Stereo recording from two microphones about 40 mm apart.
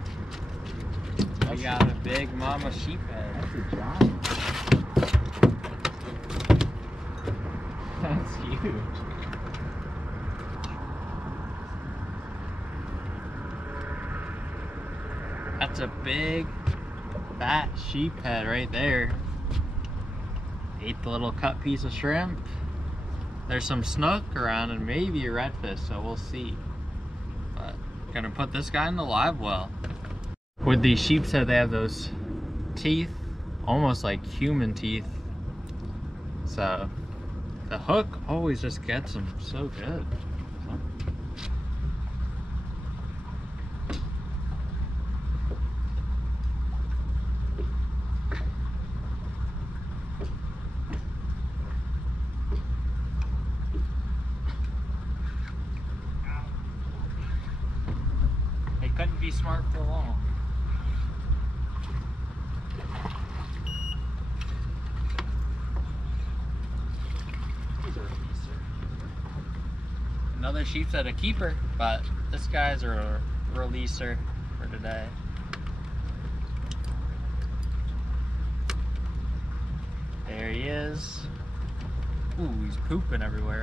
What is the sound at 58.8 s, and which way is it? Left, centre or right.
Vehicle, centre.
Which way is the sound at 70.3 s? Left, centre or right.
Centre.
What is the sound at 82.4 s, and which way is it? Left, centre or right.
Speech, centre.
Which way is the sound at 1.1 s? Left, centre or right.
Centre.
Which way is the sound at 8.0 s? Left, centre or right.
Right.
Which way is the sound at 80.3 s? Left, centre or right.
Centre.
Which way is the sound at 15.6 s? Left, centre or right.
Centre.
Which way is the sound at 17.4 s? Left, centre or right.
Centre.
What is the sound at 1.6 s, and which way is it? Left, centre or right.
Speech, centre.